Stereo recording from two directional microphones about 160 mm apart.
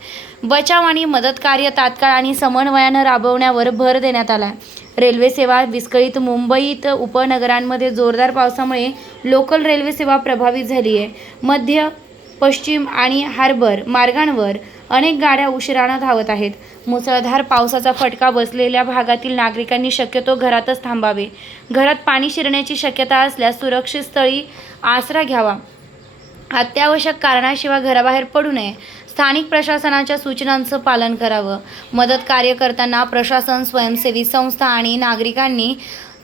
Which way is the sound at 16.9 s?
10° left (ahead or behind).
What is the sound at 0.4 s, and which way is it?
A woman's voice, 5° right (ahead or behind).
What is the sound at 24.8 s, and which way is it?
A woman's voice, 10° right (ahead or behind).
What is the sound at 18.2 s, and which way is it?
A woman's voice, centre (ahead or behind).